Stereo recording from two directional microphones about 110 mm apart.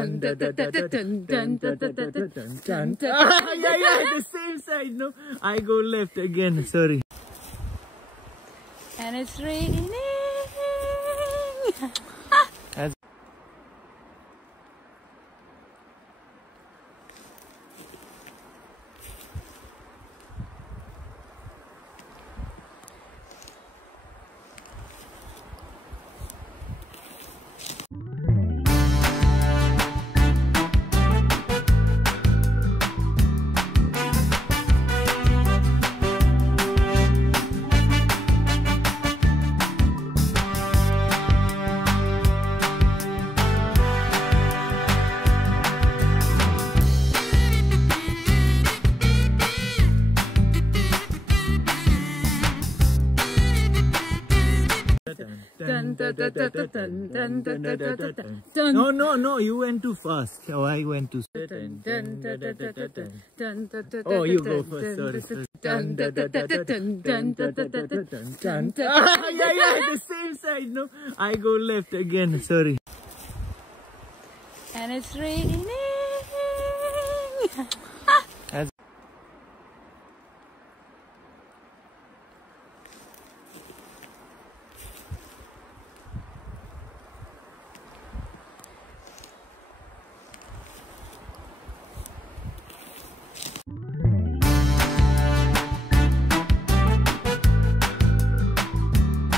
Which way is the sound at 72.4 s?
40° right (ahead or behind).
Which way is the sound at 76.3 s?
Centre (ahead or behind).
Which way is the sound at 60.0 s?
25° right (ahead or behind).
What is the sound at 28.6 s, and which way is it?
Music, centre (ahead or behind).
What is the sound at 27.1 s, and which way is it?
Boat, 80° left.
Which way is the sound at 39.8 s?
Centre (ahead or behind).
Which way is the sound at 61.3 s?
15° right (ahead or behind).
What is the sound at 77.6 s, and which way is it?
Vehicle, 5° left (ahead or behind).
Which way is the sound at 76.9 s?
15° right (ahead or behind).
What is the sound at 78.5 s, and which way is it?
Speech, 10° right (ahead or behind).